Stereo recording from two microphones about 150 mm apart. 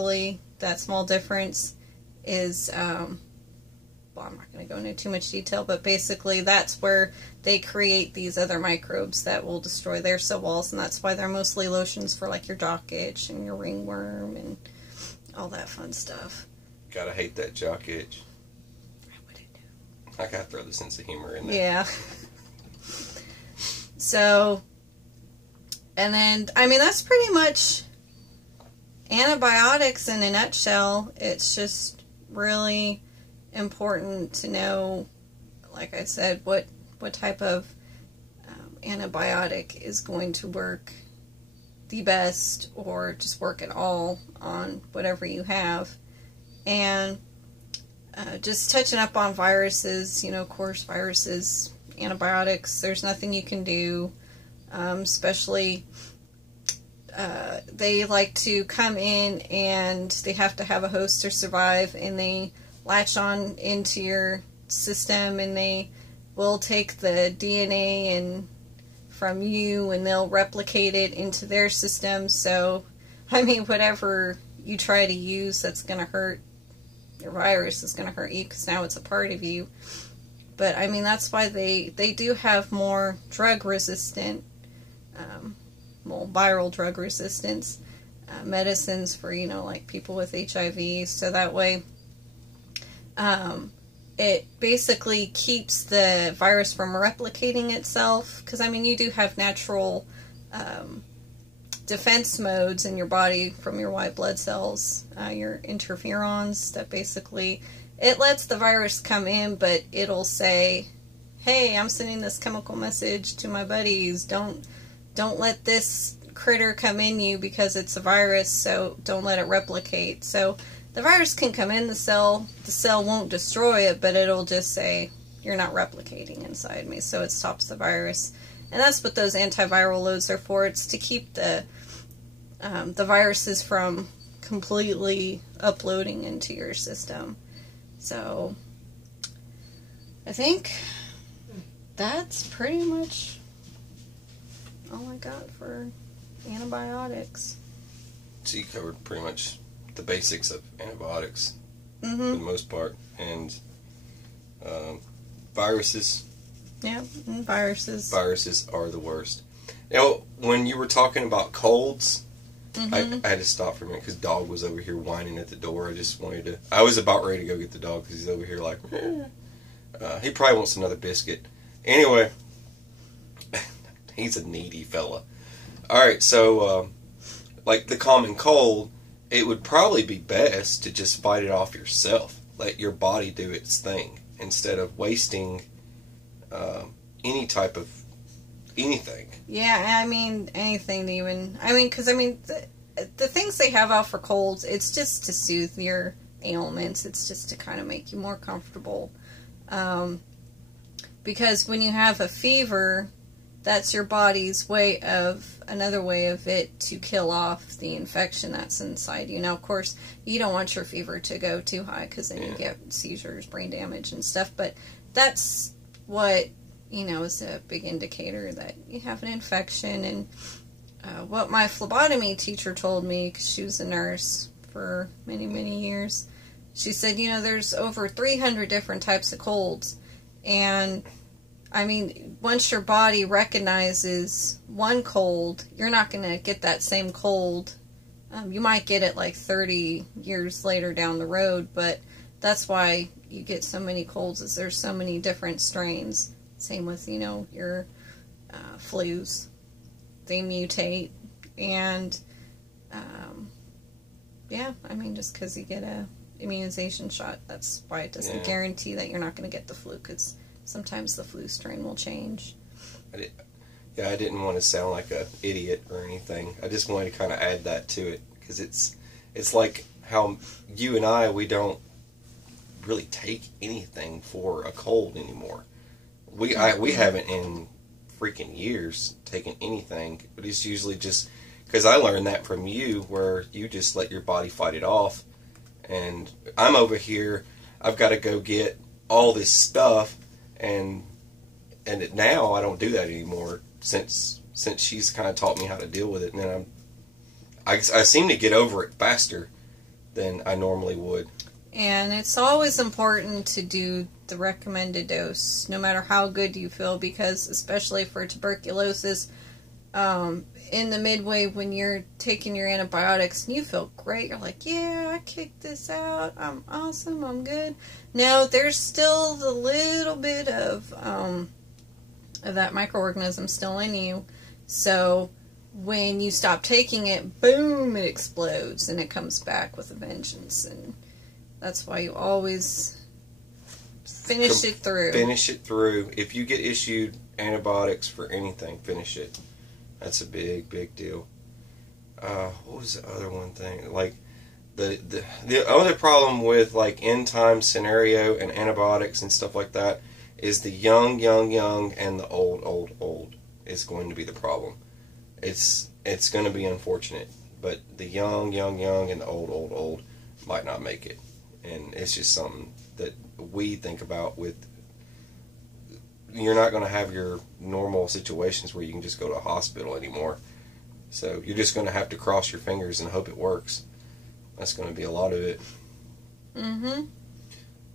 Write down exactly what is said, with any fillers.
That small difference is, um, well, I'm not going to go into too much detail, but basically that's where they create these other microbes that will destroy their cell walls, and that's why they're mostly lotions for like your jock itch and your ringworm and all that fun stuff. Gotta hate that jock itch. I wouldn't do. I gotta throw the sense of humor in there. Yeah. So, and then, I mean, that's pretty much antibiotics in a nutshell. It's just really important to know, like I said, what what type of um, antibiotic is going to work the best, or just work at all on whatever you have. And uh, just touching up on viruses, you know, of course, viruses, antibiotics, there's nothing you can do, um, especially Uh, they like to come in and they have to have a host to survive, and they latch on into your system, and they will take the D N A and from you, and they'll replicate it into their system. So, I mean, whatever you try to use that's going to hurt your virus is going to hurt you, because now it's a part of you. But, I mean, that's why they, they do have more drug-resistant um, well, viral drug resistance uh, medicines for, you know, like people with H I V, so that way um, it basically keeps the virus from replicating itself, because, I mean, you do have natural um, defense modes in your body from your white blood cells, uh, your interferons, that basically, it lets the virus come in, but it'll say, hey, I'm sending this chemical message to my buddies, don't Don't let this critter come in you because it's a virus, so don't let it replicate. So the virus can come in the cell, the cell won't destroy it, but it'll just say, you're not replicating inside me, so it stops the virus. And that's what those antiviral loads are for. It's to keep the, um, the viruses from completely uploading into your system. So I think that's pretty much all I got for antibiotics. So you covered pretty much the basics of antibiotics mm-hmm. for the most part, and um, viruses. Yeah, and viruses. Viruses are the worst. Now, when you were talking about colds, mm-hmm. I, I had to stop for a minute because dog was over here whining at the door. I just wanted to. I was about ready to go get the dog because he's over here like. Uh, he probably wants another biscuit. Anyway. He's a needy fella. Alright, so, um, like the common cold, it would probably be best to just fight it off yourself. Let your body do its thing, instead of wasting uh, any type of anything. Yeah, I mean, anything to even... I mean, because, I mean, the, the things they have out for colds, it's just to soothe your ailments. It's just to kind of make you more comfortable. Um... Because when you have a fever, that's your body's way of, another way of it to kill off the infection that's inside you. Now, of course, you don't want your fever to go too high because then yeah. you get seizures, brain damage and stuff. But that's what, you know, is a big indicator that you have an infection. And uh, what my phlebotomy teacher told me, because she was a nurse for many, many years, she said, you know, there's over three hundred different types of colds. And I mean, once your body recognizes one cold, you're not going to get that same cold. Um, you might get it like thirty years later down the road, but that's why you get so many colds, is there's so many different strains. Same with, you know, your uh, flus. They mutate. And, um, yeah, I mean, just because you get a immunization shot, that's why it doesn't yeah. guarantee that you're not going to get the flu, because sometimes the flu strain will change. I did, yeah, I didn't want to sound like an idiot or anything. I just wanted to kind of add that to it, because it's it's like how you and I, we don't really take anything for a cold anymore. We I, we haven't in freaking years taken anything, but it's usually just because I learned that from you, where you just let your body fight it off. And I'm over here, I've got to go get all this stuff. And and it, now I don't do that anymore since since she's kind of taught me how to deal with it. And then I'm I, I seem to get over it faster than I normally would. And it's always important to do the recommended dose, no matter how good you feel, because especially for tuberculosis, um, in the midway when you're taking your antibiotics and you feel great, you're like, yeah, I kicked this out, I'm awesome, I'm good. Now, there's still the little bit of, um, of that microorganism still in you, so when you stop taking it, boom, it explodes, and it comes back with a vengeance, and that's why you always finish Com it through. Finish it through. If you get issued antibiotics for anything, finish it. That's a big, big deal. Uh, what was the other one thing? Like, the, the, the other problem with, like, end time scenario and antibiotics and stuff like that is the young, young, young and the old, old, old is going to be the problem. It's, it's going to be unfortunate. But the young, young, young and the old, old, old might not make it. And it's just something that we think about with... You're not going to have your normal situations where you can just go to a hospital anymore. So you're just going to have to cross your fingers and hope it works. That's going to be a lot of it. Mm-hmm.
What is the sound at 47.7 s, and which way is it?
Speech, 20° right (ahead or behind).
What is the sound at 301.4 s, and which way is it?
Speech, 20° right (ahead or behind).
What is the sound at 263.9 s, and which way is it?
Speech, 10° left (ahead or behind).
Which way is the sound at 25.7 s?
20° right (ahead or behind).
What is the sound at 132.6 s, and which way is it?
A woman's voice, 20° right (ahead or behind).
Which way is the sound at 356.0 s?
10° left (ahead or behind).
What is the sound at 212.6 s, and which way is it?
Speech, 20° right (ahead or behind).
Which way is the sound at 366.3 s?
15° left (ahead or behind).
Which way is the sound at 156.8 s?
20° right (ahead or behind).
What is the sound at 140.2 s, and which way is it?
A woman's voice, 15° right (ahead or behind).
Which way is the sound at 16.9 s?
10° left (ahead or behind).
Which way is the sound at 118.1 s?
20° right (ahead or behind).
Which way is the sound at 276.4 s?
10° left (ahead or behind).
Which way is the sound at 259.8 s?
20° right (ahead or behind).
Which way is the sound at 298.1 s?
10° left (ahead or behind).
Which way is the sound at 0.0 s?
25° right (ahead or behind).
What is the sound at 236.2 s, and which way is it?
Speech, 20° right (ahead or behind).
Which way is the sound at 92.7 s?
20° right (ahead or behind).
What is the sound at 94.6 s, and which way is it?
Speech, 20° right (ahead or behind).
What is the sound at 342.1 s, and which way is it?
Speech, 10° left (ahead or behind).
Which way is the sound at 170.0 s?
10° left (ahead or behind).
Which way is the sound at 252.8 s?
20° right (ahead or behind).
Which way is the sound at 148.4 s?
10° left (ahead or behind).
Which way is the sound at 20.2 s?
10° left (ahead or behind).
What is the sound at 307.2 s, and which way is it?
Speech, 20° right (ahead or behind).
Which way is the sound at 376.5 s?
20° right (ahead or behind).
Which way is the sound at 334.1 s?
20° right (ahead or behind).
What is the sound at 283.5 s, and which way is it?
Speech, 10° left (ahead or behind).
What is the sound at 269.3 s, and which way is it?
Speech, 10° left (ahead or behind).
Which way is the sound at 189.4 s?
20° right (ahead or behind).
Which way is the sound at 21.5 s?
20° right (ahead or behind).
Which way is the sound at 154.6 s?
15° left (ahead or behind).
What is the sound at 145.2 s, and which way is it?
Speech, 20° right (ahead or behind).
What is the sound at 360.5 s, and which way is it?
Speech, 10° left (ahead or behind).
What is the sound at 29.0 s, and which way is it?
Speech, 20° right (ahead or behind).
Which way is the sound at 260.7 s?
20° right (ahead or behind).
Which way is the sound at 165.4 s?
10° left (ahead or behind).